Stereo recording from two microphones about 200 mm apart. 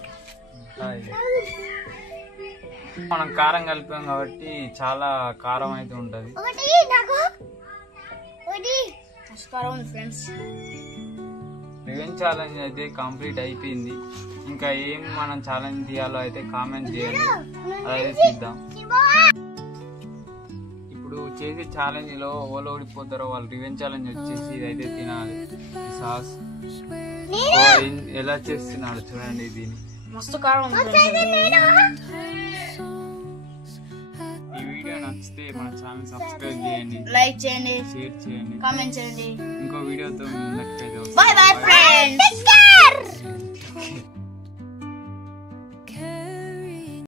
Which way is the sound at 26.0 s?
5° right (ahead or behind).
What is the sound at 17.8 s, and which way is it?
Speech, 10° right (ahead or behind).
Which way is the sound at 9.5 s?
30° right (ahead or behind).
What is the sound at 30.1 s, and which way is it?
Speech, 20° right (ahead or behind).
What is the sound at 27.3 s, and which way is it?
A child's voice, 30° left (ahead or behind).